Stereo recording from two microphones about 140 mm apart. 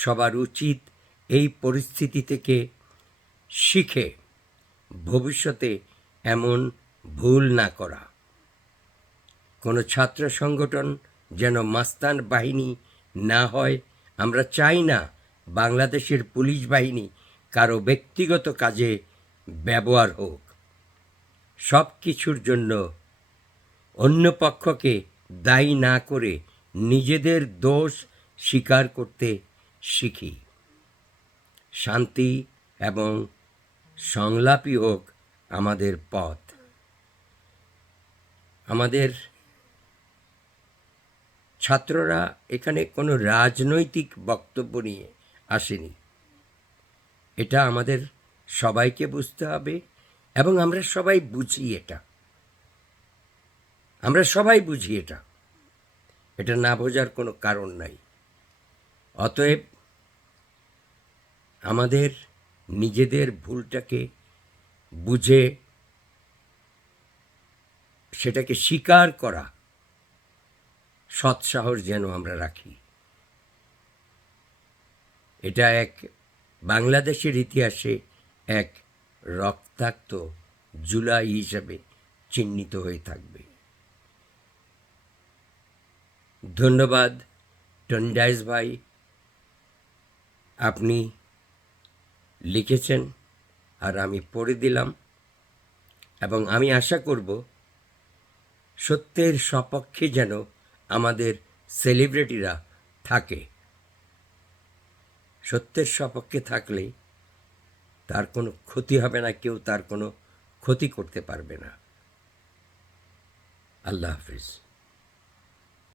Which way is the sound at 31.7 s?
10° right (ahead or behind).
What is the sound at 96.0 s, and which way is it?
Speech, 10° right (ahead or behind).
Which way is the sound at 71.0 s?
15° right (ahead or behind).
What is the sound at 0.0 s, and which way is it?
Speech, 10° right (ahead or behind).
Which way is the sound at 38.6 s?
10° right (ahead or behind).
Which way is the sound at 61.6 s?
15° right (ahead or behind).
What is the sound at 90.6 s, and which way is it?
Speech, 10° right (ahead or behind).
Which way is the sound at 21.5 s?
10° right (ahead or behind).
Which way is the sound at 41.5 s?
10° right (ahead or behind).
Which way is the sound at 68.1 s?
15° right (ahead or behind).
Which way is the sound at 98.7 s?
15° right (ahead or behind).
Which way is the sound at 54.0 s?
15° right (ahead or behind).